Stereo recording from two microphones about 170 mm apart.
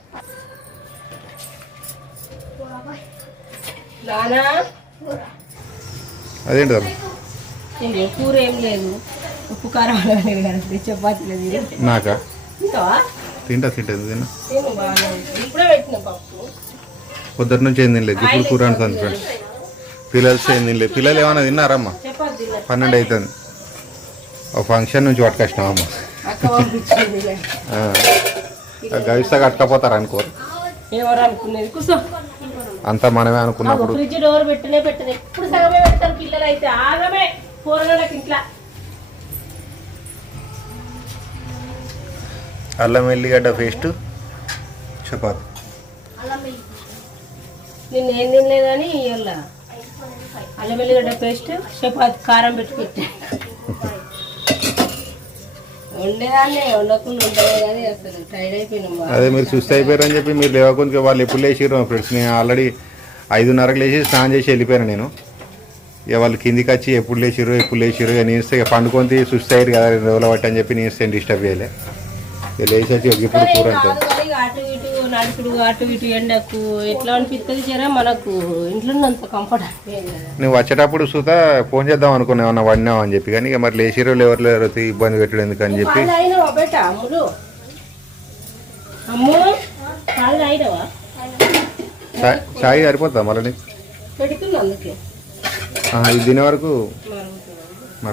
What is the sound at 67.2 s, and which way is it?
Cutlery, 15° left (ahead or behind).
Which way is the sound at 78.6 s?
10° left (ahead or behind).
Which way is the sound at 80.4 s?
5° right (ahead or behind).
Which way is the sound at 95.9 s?
20° left (ahead or behind).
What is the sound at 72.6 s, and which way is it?
Cutlery, 15° left (ahead or behind).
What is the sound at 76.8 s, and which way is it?
Speech, centre (ahead or behind).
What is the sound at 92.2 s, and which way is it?
Speech, 10° left (ahead or behind).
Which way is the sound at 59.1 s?
15° left (ahead or behind).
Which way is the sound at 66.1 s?
5° left (ahead or behind).